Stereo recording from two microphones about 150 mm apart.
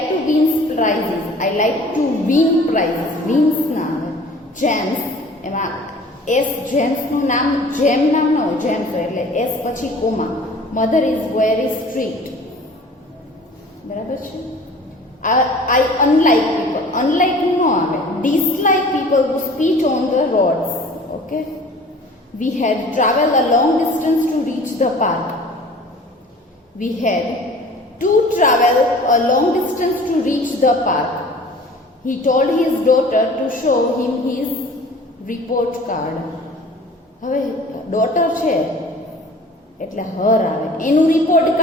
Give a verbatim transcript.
to win prizes. I like to win prizes. Wins ના gems એમાં S gems નું નામ gem નામ ન હોય, gems હોય એટલે S પછી comma. Mother is very strict. બરાબર છે. I unlike people. Unlike નું ન આવે. Dislike people who spit on the roads. Okay. We had traveled a long distance to reach the park. We had to travel a long distance to reach the park. He told his daughter to show him his report card. હવે daughter છે એટલે her આવે, એનું report card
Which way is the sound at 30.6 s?
60° left (ahead or behind).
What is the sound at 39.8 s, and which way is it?
Speech, 60° left (ahead or behind).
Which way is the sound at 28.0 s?
60° left (ahead or behind).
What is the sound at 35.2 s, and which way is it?
Speech, 60° left (ahead or behind).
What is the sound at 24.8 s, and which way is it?
Speech, 55° left (ahead or behind).